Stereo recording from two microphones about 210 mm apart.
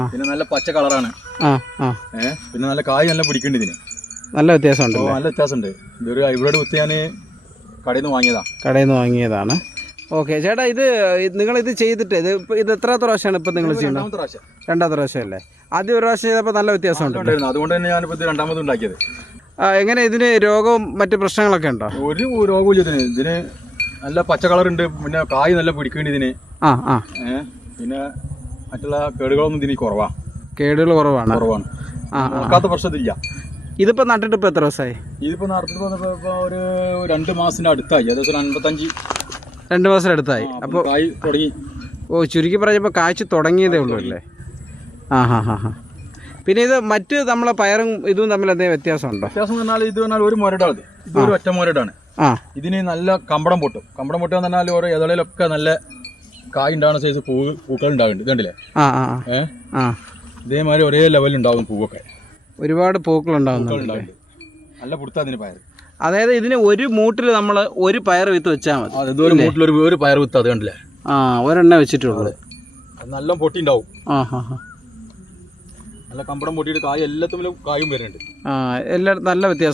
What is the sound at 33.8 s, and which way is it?
Speech, 5° right (ahead or behind).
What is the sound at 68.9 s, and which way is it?
A man's voice, 15° left (ahead or behind).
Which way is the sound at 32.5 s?
10° left (ahead or behind).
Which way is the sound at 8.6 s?
5° right (ahead or behind).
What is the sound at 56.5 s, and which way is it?
A man's voice, 20° left (ahead or behind).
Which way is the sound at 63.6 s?
35° left (ahead or behind).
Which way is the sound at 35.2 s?
20° left (ahead or behind).